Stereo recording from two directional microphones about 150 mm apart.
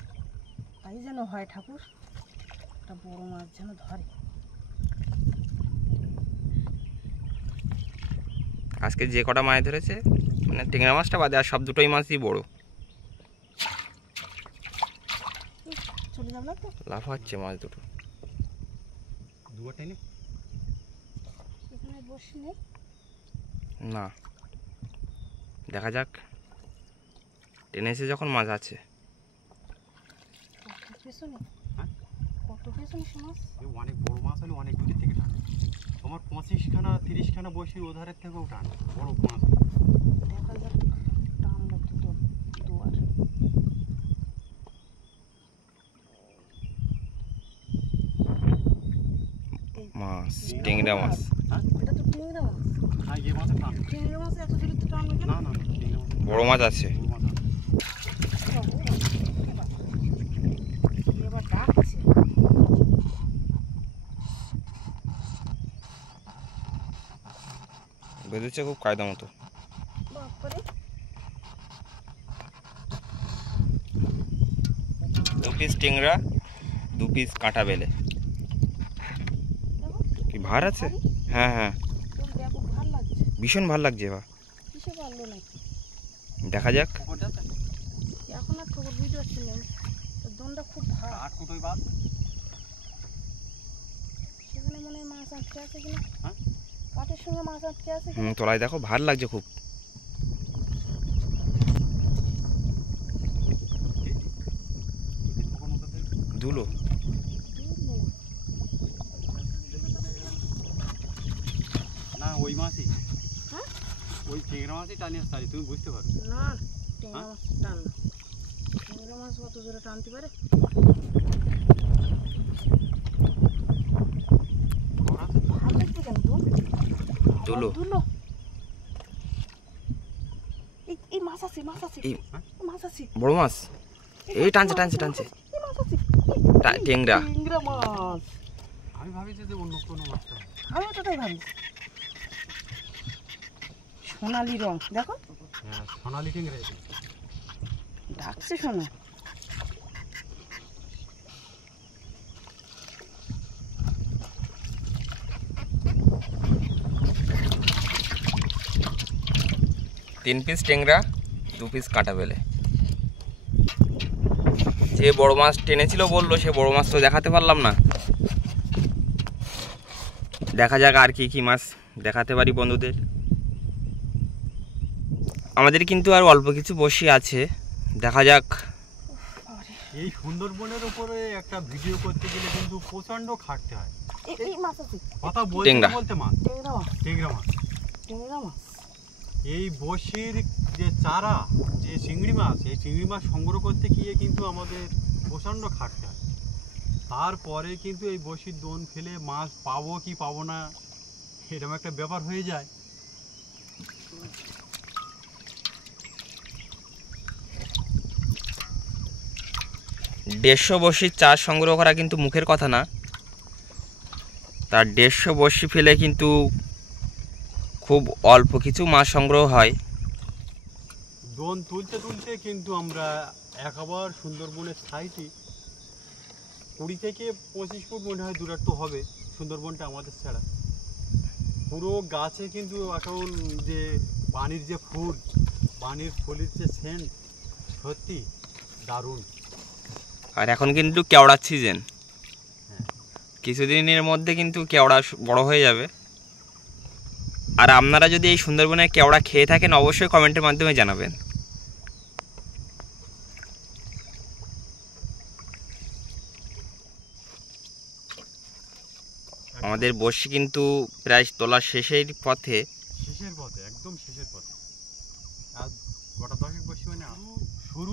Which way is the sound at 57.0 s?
15° right (ahead or behind).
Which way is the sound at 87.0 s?
10° left (ahead or behind).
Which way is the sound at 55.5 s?
5° right (ahead or behind).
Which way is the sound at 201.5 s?
5° right (ahead or behind).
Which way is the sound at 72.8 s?
30° right (ahead or behind).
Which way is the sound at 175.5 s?
5° left (ahead or behind).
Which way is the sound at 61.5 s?
45° right (ahead or behind).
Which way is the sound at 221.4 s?
5° right (ahead or behind).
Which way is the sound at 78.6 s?
90° right.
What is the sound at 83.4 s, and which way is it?
Speech, 15° right (ahead or behind).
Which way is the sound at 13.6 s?
35° left (ahead or behind).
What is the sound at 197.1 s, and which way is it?
Speech, 5° right (ahead or behind).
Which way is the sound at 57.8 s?
20° left (ahead or behind).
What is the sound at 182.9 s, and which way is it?
Speech, 10° right (ahead or behind).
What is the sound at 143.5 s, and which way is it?
Speech, 15° right (ahead or behind).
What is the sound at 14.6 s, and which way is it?
Drip, 40° left (ahead or behind).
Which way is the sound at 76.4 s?
65° right (ahead or behind).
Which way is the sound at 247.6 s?
Centre (ahead or behind).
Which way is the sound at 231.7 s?
15° right (ahead or behind).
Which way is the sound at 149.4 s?
35° right (ahead or behind).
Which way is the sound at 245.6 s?
Centre (ahead or behind).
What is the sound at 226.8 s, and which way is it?
Speech, 10° right (ahead or behind).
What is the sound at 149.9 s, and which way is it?
Duck, 10° right (ahead or behind).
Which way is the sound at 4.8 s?
15° right (ahead or behind).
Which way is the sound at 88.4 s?
10° right (ahead or behind).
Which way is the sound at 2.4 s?
15° right (ahead or behind).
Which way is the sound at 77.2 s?
5° right (ahead or behind).